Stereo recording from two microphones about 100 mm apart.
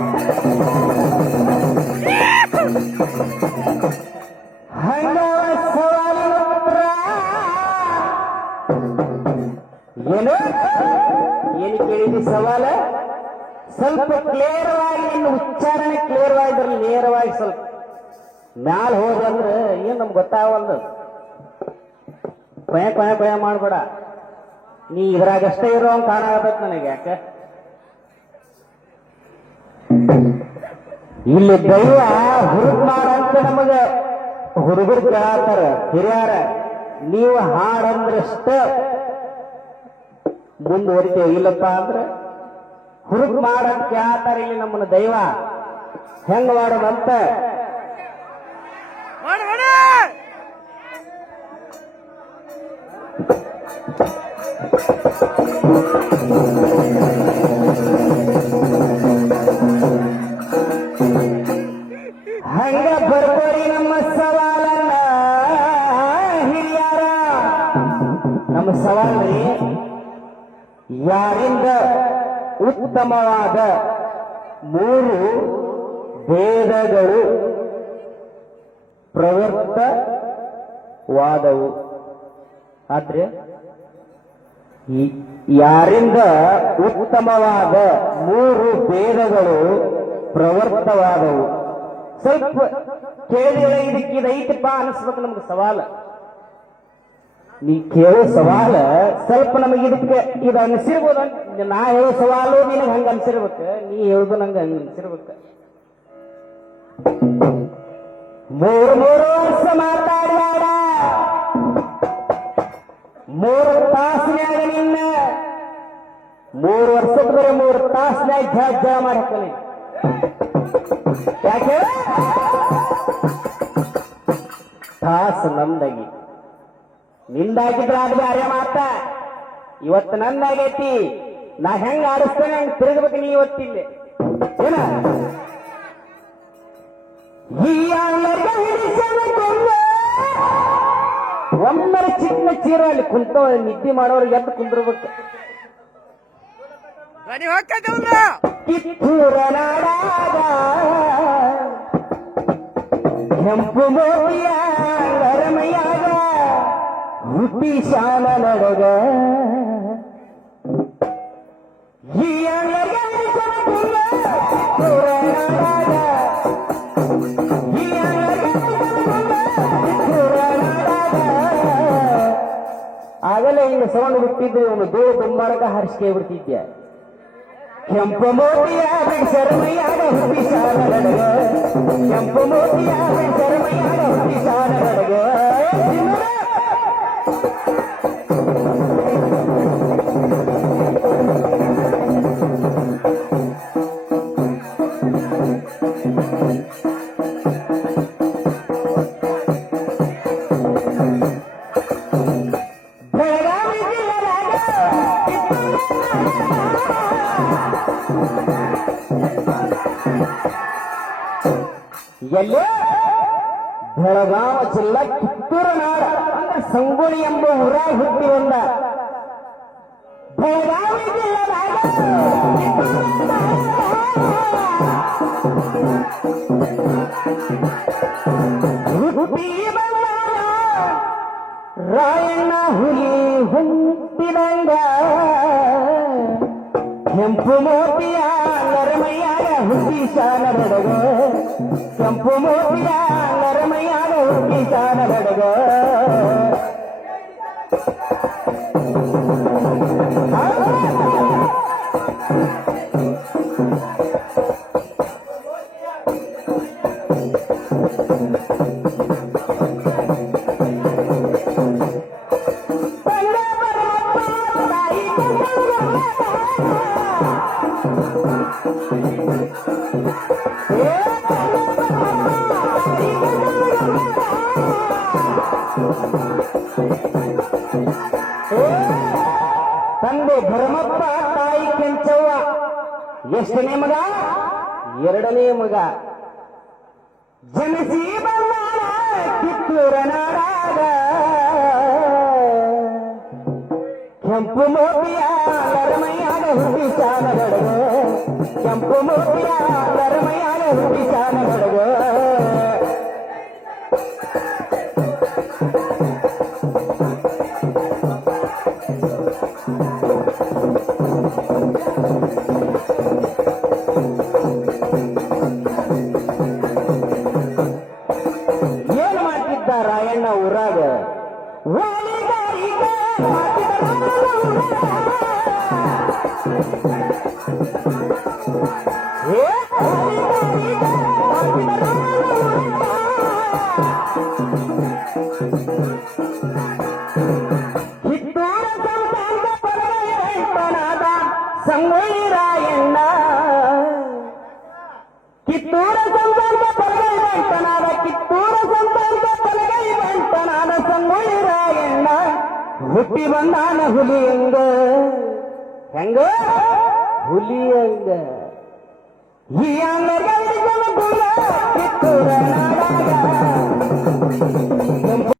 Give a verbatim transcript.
ಏನು ಏನು ಕೇಳಿದಿ ಸವಾಲ? ಸ್ವಲ್ಪ ಕ್ಲಿಯರ್ವಾಗಿ ನಿನ್ನ ಉಚ್ಚಾರಣೆ ಕ್ಲಿಯರ್ವಾಗಿದ್ರಲ್ಲಿ ನೇರವಾಗಿ ಸ್ವಲ್ಪ ಮ್ಯಾಲ ಹೋದಂದ್ರೆ ಏನ್ ನಮ್ಗೆ ಗೊತ್ತಾಗಲ್ದು. ಕೊಯ ಕೊಯ ಕೊಯ ಮಾಡ್ಬೇಡ. ನೀ ಇದ್ರಾಗಷ್ಟೇ ಇರೋ ಹಂಗ ಕಾಣಾಗತ್ತ ನನಗೆ. ಯಾಕೆ ಇಲ್ಲಿ ದೈವ ಹುರುಗ್ ಮಾಡಂತ ನಮಗ ಹುಡುಗರು ಕೇಳತ್ತಾರ ಹಿರಿಯಾರ. ನೀವು ಹಾಡಂದ್ರಷ್ಟ ಮುಂದುವರಿತೇವೆ, ಇಲ್ಲಪ್ಪ ಅಂದ್ರೆ ಹುರುಗ್ ಮಾಡಂತ ಕೇಳತ್ತಾರ. ಇಲ್ಲಿ ನಮ್ಮನ್ನ ದೈವ ಹೆಂಗ ಮಾಡೋದಂತ ಹಂಗ ಬರ್ಕೋರಿ ನಮ್ಮ ಸವಾಲನ್ನ ಹಿರಿಯಾರ. ನಮ್ಮ ಸವಾಲ್ರಿ ಯಾರಿಂದ ಉತ್ತಮವಾದ ಮೂರು ಭೇದಗಳು ಪ್ರವೃತ್ತವಾದವು. ಆದ್ರೆ ಯಾರಿಂದ ಉತ್ತಮವಾದ ಮೂರು ಭೇದಗಳು ಪ್ರವೃತ್ತವಾದವು. ಸ್ವಲ್ಪ ಕೇಳಿದ್ರೆ ಇದಕ್ಕೆ ಇದೈತಪ್ಪ ಅನಿಸ್ಬೇಕು ನಮ್ಗೆ ಸವಾಲ. ನೀ ಕೇಳೋ ಸವಾಲ ಸ್ವಲ್ಪ ನಮಗೆ ಇದಕ್ಕೆ ಇದು ಅನಿಸಿರ್ಬೋದು. ನಾ ಹೇಳೋ ಸವಾಲು ನಿನಗೆ ಹಂಗ ಅನ್ಸಿರ್ಬೇಕು, ನೀ ಹೇಳುದು ನಂಗೆ ಹಂಗ ಅನ್ಸಿರ್ಬೇಕು. ಮೂರು ಮೂರು ವರ್ಷ ಮಾತಾಡ್ಯಾಡ, ಮೂರು ತಾಸಿನಾಗ ನಿನ್ನ ಮೂರು ವರ್ಷದ ಬರೀ ಮೂರು ತಾಸಿನಾಗ ಜಾ ಜಾ ಮಾಡ್ತಾನೆ. ಯಾಕೆ ತಾಸು ನಂದಾಗಿ ನಿಂದಾಗಿದ್ರೆ ಅದು ಬ್ಯಾರೆ ಮಾತ. ಇವತ್ತು ನಂದಾಗೈತಿ, ನಾ ಹೆಂಗ ಆಡಿಸ್ತೇನೆ ಹಂಗ ತಿರುಗಬೇಕು. ನೀ ಇವತ್ತಿಲ್ಲ ಏನ ಒಮ್ಮೆ ಚಿಕ್ಕ ಚೀರ ಅಲ್ಲಿ ಕುಂತ ನಿದ್ದೆ ಮಾಡೋರು ಎದ್ದು ಕುಂದಿರ್ಬೇಕು. ಕಿತ್ತೂರ ನಾಡಾಗ ಕೆಂಪು ಮೋದಿಯ ಅರಮಯ್ಯಾಗ ಹುಟ್ಟಿ ಶಾಲ ನಡಗ ಆಗಲೇ ಹಿಂಗ ಸೌಂಡ್ ಬಿಟ್ಟಿದ್ದು ಒಂದು ದೂರ ತುಂಬಾರಕ ಹರಿಸಿಕೆ ಬಿಡ್ತಿದ್ಯ. ಕೆಂಪು ಮೋತಿಯ ಶರಮಯ್ಯಾಗ ಹುಟ್ಟಿ ಶಾಲ ನಡಗ, ಕೆಂಪು ಮೋತಿಯ ಶರಮಯ್ಯಾಗ ಹುಟ್ಟಿ ಶಾಲ ನಡಗ. ಎಲ್ಲೇ ಬೆಳಗಾವ ಜಿಲ್ಲಾ ಕಿತ್ತೂರು ನಾಡ ಅಂದ್ರೆ ಸಂಗೊಳ್ಳಿ ಎಂಬ ಊರಾಗ ಹುಟ್ಟಿ ಬಂದ ಬೆಳಗಾವಿ ಜಿಲ್ಲೆದಾಗ ಹುಟ್ಟಿ ಬಂದ ರಾಯಣ್ಣ ಹುಲಿ ಹುಟ್ಟಿದಂಗ ಕೆಂಪು ಮೋತಿಯ ನರಮಯ್ಯಾಗ ಹುಟ್ಟಿಸಾನ ಬಡಗ ಕೆಂಪು ಮೋತಿಯ ನರಮಯ್ಯಾಗ ಹುಟ್ಟಿಸಾನ ಬಡಗ ತಂದೆ ಭರಮಪ್ಪ ತಾಯಿ ಕೆಂಚವ್ವ ಎಷ್ಟನೇ ಮಗ ಎರಡನೇ ಮಗ ಜನಸಿ ಬಂದಾಳ ಕಿತ್ತೂರ ನಾಡಾಗ ಕೆಂಪು ಮೋತಿಯ ನರಮಯ್ಯಾಗ ಹುಟ್ಟಿಸಾನ ಬಡಗ ಕೆಂಪು ಮೋತಿಯ ನರಮಯ್ಯಾಗ ಹುಟ್ಟಿಸಾನ ಬಡಗ ಏನ್ ಮಾಡ್ತಿದ್ದ ರಾಯಣ್ಣ ಊರಾಗ ಸಂಗೊಳ್ಳಿ ರಾಯಣ್ಣ ಕಿತ್ತೂರ ಸಂತಾನ ಪಲಗೈ ಬಂಟನಾದ ಕಿತ್ತೂರ ಸಂತಾನ ಪಲಗೈ ಬಂಟನಾದ ಸಂಗೊಳ್ಳಿ ರಾಯಣ್ಣ ಹುಟ್ಟಿ ಬಂದಾನ ಹುಲಿಯಂಗ ಹೆಂಗ ಹುಲಿಯಂಗ ಈ ಅಂಗಡಿ ಕಿತ್ತೂರ ನಾಡಾಗ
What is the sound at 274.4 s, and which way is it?
Music, 15° left (ahead or behind).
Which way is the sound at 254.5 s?
5° left (ahead or behind).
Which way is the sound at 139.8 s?
15° left (ahead or behind).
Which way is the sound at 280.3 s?
15° left (ahead or behind).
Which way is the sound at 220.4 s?
50° left (ahead or behind).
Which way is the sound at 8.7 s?
Centre (ahead or behind).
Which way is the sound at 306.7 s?
10° left (ahead or behind).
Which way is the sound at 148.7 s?
40° left (ahead or behind).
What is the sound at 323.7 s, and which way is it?
Music, 5° left (ahead or behind).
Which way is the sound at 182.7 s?
15° left (ahead or behind).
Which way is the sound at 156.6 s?
25° left (ahead or behind).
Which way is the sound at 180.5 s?
Centre (ahead or behind).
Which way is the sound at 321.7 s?
5° left (ahead or behind).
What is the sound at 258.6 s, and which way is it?
Music, 10° left (ahead or behind).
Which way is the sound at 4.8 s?
Centre (ahead or behind).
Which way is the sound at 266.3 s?
Centre (ahead or behind).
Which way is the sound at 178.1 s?
15° left (ahead or behind).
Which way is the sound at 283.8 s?
15° left (ahead or behind).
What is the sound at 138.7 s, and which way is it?
Shofar, 20° left (ahead or behind).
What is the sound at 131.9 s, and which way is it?
A man's voice, 15° left (ahead or behind).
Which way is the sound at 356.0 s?
Centre (ahead or behind).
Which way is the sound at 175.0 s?
15° left (ahead or behind).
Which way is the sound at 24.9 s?
20° left (ahead or behind).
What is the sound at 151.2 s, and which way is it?
Music, 35° left (ahead or behind).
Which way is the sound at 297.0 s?
Centre (ahead or behind).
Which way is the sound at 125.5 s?
15° left (ahead or behind).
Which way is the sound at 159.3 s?
20° left (ahead or behind).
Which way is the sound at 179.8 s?
15° left (ahead or behind).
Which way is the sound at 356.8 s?
35° left (ahead or behind).